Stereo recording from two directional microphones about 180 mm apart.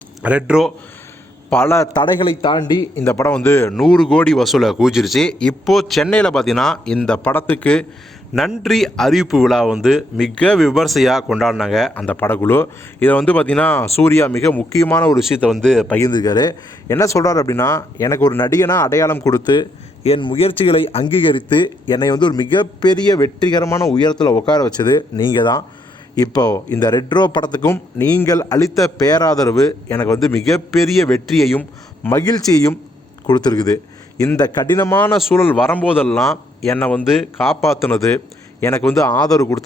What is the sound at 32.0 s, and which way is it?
A man's voice, 10° left (ahead or behind).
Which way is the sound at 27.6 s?
15° left (ahead or behind).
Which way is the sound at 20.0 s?
30° left (ahead or behind).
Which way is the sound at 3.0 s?
15° left (ahead or behind).